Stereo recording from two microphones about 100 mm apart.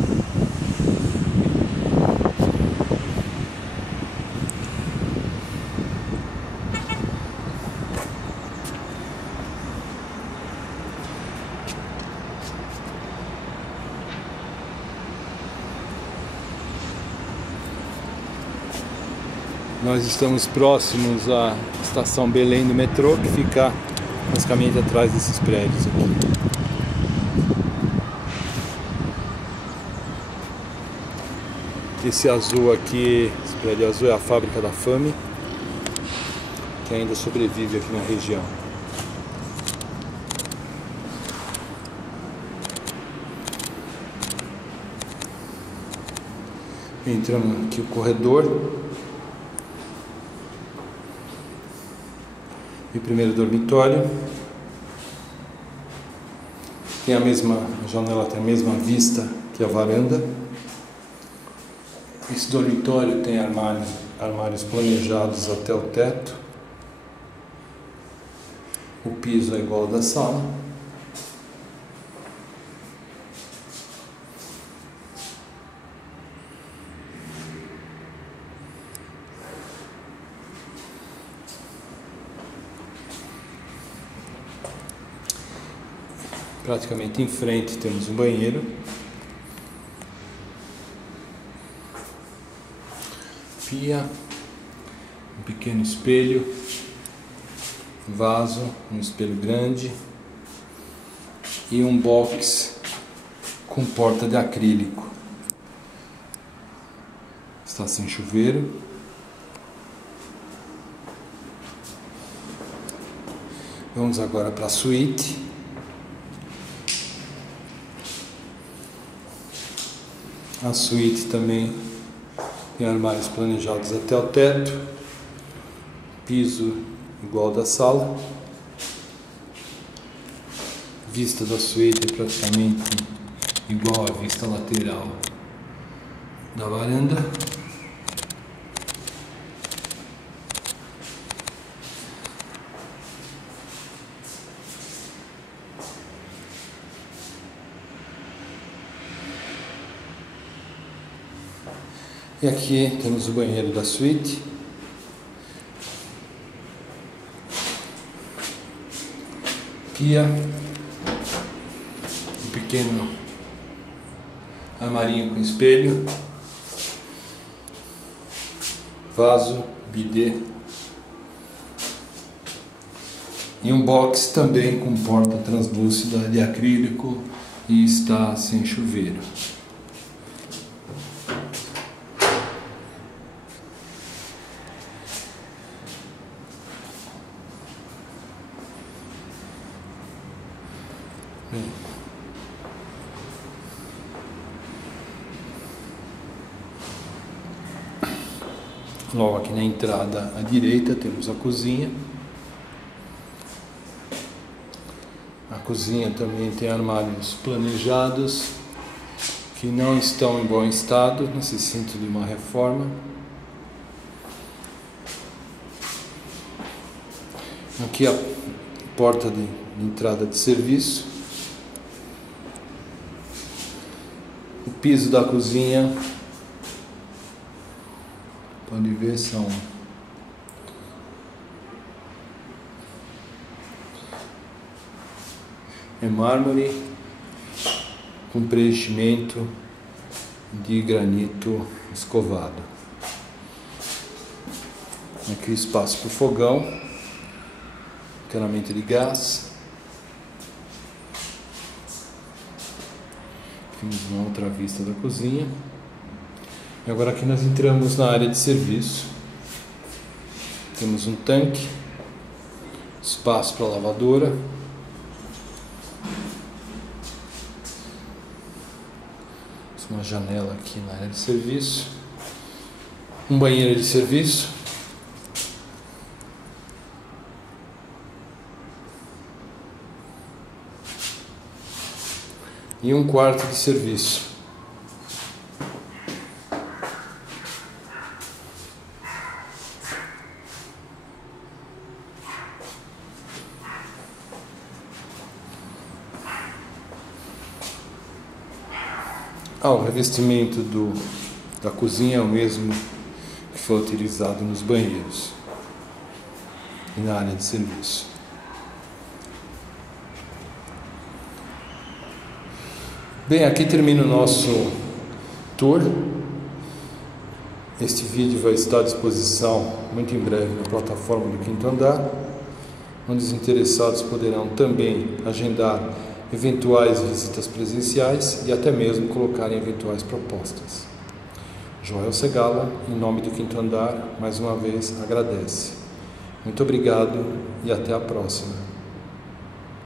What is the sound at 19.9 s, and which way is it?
Speech, 5° right (ahead or behind).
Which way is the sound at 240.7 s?
Centre (ahead or behind).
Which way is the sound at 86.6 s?
5° right (ahead or behind).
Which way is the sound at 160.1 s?
5° right (ahead or behind).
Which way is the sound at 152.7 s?
Centre (ahead or behind).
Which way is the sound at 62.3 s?
5° right (ahead or behind).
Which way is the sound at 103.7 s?
Centre (ahead or behind).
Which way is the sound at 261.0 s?
5° left (ahead or behind).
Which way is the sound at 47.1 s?
5° right (ahead or behind).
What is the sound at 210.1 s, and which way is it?
A man's voice, 5° left (ahead or behind).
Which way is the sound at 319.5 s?
5° right (ahead or behind).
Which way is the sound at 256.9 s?
Centre (ahead or behind).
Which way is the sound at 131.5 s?
Centre (ahead or behind).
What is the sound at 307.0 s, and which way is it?
A man's voice, centre (ahead or behind).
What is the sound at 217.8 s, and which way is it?
Speech, 5° left (ahead or behind).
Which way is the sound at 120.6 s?
Centre (ahead or behind).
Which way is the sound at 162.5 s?
5° right (ahead or behind).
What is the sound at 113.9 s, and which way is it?
Speech, 5° right (ahead or behind).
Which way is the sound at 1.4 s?
20° right (ahead or behind).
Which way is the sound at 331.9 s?
Centre (ahead or behind).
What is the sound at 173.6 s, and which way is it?
A man's voice, centre (ahead or behind).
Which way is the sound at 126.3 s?
Centre (ahead or behind).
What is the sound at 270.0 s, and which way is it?
Speech, centre (ahead or behind).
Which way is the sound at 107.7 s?
5° right (ahead or behind).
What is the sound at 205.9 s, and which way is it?
A man's voice, 5° left (ahead or behind).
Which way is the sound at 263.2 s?
5° left (ahead or behind).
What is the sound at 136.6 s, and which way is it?
A man's voice, 5° left (ahead or behind).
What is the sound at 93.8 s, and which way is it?
Speech, centre (ahead or behind).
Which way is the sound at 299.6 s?
Centre (ahead or behind).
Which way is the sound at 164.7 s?
5° left (ahead or behind).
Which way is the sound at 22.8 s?
Centre (ahead or behind).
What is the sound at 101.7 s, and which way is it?
Speech, 5° right (ahead or behind).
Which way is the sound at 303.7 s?
5° left (ahead or behind).